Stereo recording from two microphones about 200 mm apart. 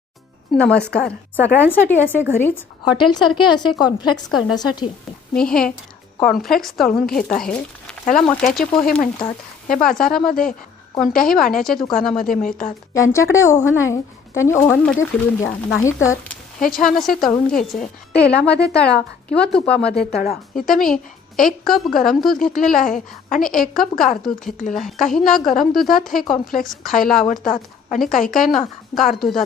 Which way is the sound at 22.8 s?
40° left (ahead or behind).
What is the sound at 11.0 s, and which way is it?
A woman's voice, 45° left (ahead or behind).